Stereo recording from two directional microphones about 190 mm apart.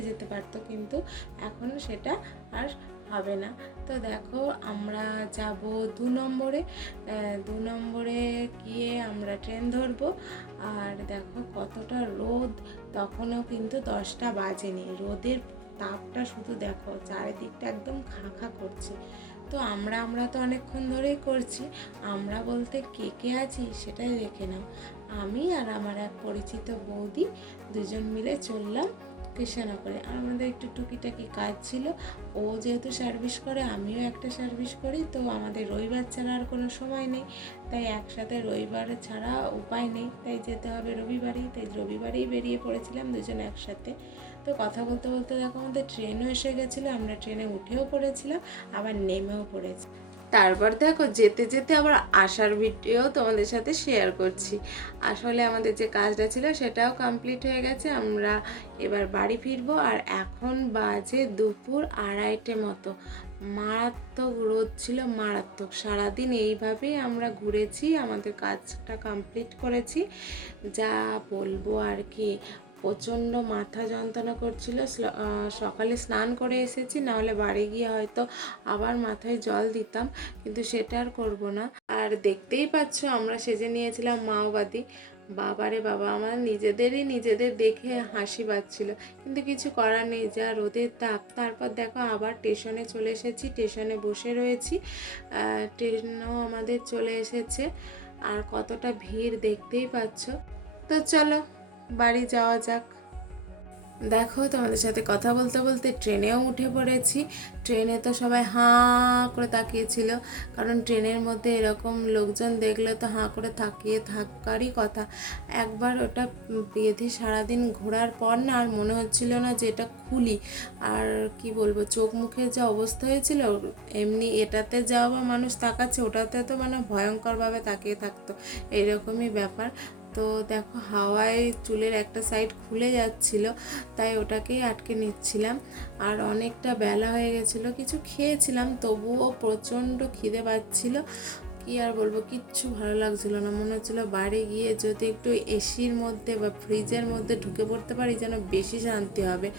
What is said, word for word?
যেতে পারতো, কিন্তু এখন সেটা আর হবে না। তো দেখো আমরা যাব দু নম্বরে, দু নম্বরে গিয়ে আমরা ট্রেন ধরবো। আর দেখো কতটা রোদ, তখনও কিন্তু দশটা বাজেনি, রোদের তাপটা শুধু দেখো, চারিদিকটা একদম খাঁ খাঁ করছে। তো আমরা আমরা তো অনেকক্ষণ ধরেই করছি, আমরা বলতে কে কে আছি সেটাই দেখে নাও। আমি আর আমার এক পরিচিত বৌদি দুজন মিলে চললাম কৃষ্ণনগরে। আমাদের একটু টুকিটাকি কাজ ছিল, ও যেহেতু সার্ভিস করে আমিও একটা সার্ভিস করি, তো আমাদের রবিবার ছাড়া আর কোনো সময় নেই, তাই একসাথে রবিবার ছাড়া উপায় নেই, তাই যেতে হবে রবিবারেই। তাই রবিবারেই বেরিয়ে পড়েছিলাম দুজনে একসাথে। তো কথা বলতে বলতে দেখো আমাদের ট্রেনও এসে গেছিলো, আমরা ট্রেনে উঠেও পড়েছিলাম আবার নেমেও পড়েছি। তারপর দেখো যেতে যেতে আবার আসার ভিডিও তোমাদের সাথে শেয়ার করছি। আসলে আমাদের যে কাজটা ছিল সেটাও কমপ্লিট হয়ে গেছে, আমরা এবার বাড়ি ফিরবো। আর এখন বাজে দুপুর আড়াইটে মতো, মারাত্মক রোদ ছিল, মারাত্মক। সারাদিন এইভাবেই আমরা ঘুরেছি, আমাদের কাজটা কমপ্লিট করেছি, যা বলবো আর কি। প্রচণ্ড মাথা যন্ত্রণা করছিল, সকালে স্নান করে এসেছি, নাহলে বাড়ি গিয়ে হয়তো আবার মাথায় জল দিতাম, কিন্তু সেটা আর করবো না। আর দেখতেই পাচ্ছ আমরা সেজে নিয়েছিলাম মাওবাদী। বাবারে বাবা, আমার নিজেদেরই নিজেদের দেখে হাসি পাচ্ছিল, কিন্তু কিছু করার নেই, যা রোদের তাপ। তারপর দেখো আবার স্টেশনে চলে এসেছি, স্টেশনে বসে রয়েছি, ট্রেনও আমাদের চলে এসেছে। আর কতটা ভিড় দেখতেই পাচ্ছ। তো চলো বাড়ি যাওয়া যাক। দেখো তোমাদের সাথে কথা বলতে বলতে ট্রেনেও উঠে পড়েছি। ট্রেনে তো সবাই হাঁ করে তাকিয়েছিল, কারণ ট্রেনের মধ্যে এরকম লোকজন দেখলে তো হাঁ করে তাকিয়ে থাকারই কথা। একবার ওটা বেঁধে সারাদিন ঘোরার পর না আর মনে হচ্ছিল না যে এটা খুলি। আর কি বলবো, চোখ মুখের যা অবস্থা হয়েছিল, এমনি এটাতে যাওয়া বা মানুষ তাকাচ্ছে, ওটাতে তো মানে ভয়ঙ্করভাবে তাকিয়ে থাকতো, এইরকমই ব্যাপার। তো দেখো হাওয়ায় চুলের একটা সাইড খুলে যাচ্ছিল, তাই ওটাকেই আটকে নিচ্ছিলাম। আর অনেকটা বেলা হয়ে গেছিলো, কিছু খেয়েছিলাম, তবুও প্রচণ্ড খিদে পাচ্ছিল। কি আর বলবো, কিচ্ছু ভালো লাগছিল না, মনে হচ্ছিলো বাড়ি গিয়ে যদি একটু এসির মধ্যে বা ফ্রিজের মধ্যে ঢুকে পড়তে পারি যেন বেশি শান্তি হবে।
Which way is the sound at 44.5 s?
45° right (ahead or behind).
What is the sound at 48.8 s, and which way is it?
A woman's voice, 45° right (ahead or behind).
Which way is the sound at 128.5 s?
45° right (ahead or behind).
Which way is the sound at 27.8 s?
45° right (ahead or behind).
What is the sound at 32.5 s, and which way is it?
A woman's voice, 45° right (ahead or behind).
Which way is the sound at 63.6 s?
55° right (ahead or behind).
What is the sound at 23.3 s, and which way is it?
A woman's voice, 45° right (ahead or behind).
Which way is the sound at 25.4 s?
45° right (ahead or behind).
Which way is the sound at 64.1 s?
50° right (ahead or behind).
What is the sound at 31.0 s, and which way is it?
A woman's voice, 45° right (ahead or behind).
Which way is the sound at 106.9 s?
50° right (ahead or behind).